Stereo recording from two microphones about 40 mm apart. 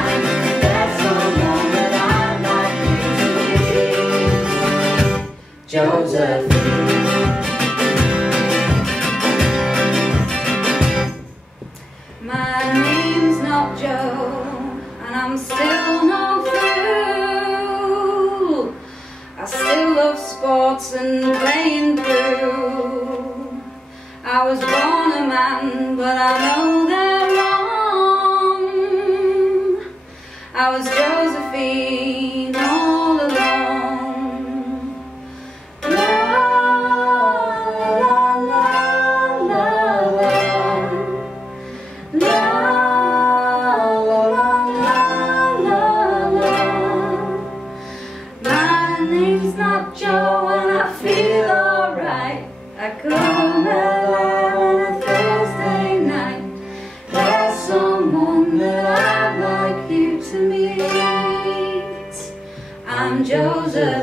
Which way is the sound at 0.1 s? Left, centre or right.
Centre.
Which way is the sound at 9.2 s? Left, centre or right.
Centre.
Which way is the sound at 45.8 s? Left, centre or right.
Centre.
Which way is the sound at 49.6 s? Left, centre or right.
Centre.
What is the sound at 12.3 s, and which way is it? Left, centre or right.
Music, centre.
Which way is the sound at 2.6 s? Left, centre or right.
Right.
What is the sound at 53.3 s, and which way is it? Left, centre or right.
Music, left.